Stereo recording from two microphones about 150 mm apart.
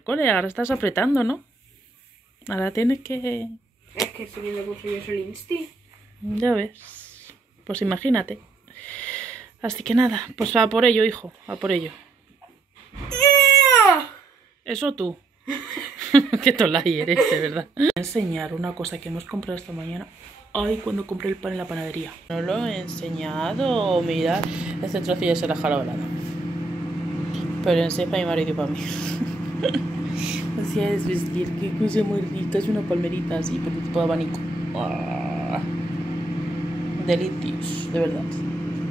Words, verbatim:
Cole, ahora estás apretando, ¿no? Ahora tienes que... Es que estoy viendo cómo soy yo soy el Insti. Ya ves. Pues imagínate. Así que nada, pues va por ello, hijo. Va por ello. Eso tú. Qué tolay eres, de verdad. Voy a enseñar una cosa que hemos comprado esta mañana. Ay, cuando compré el pan en la panadería. No lo he enseñado. Mirad, este trozo ya se la ha jalado helado. Pero en sí es para mi marido y para mí. Así es vestir, qué cosa muy rica. Es una palmerita así, pero tipo de abanico. Ah, delicioso, de verdad.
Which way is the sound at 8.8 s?
10° left (ahead or behind).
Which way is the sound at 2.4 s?
15° left (ahead or behind).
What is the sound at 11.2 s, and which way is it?
Speech, 5° right (ahead or behind).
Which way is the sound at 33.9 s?
Centre (ahead or behind).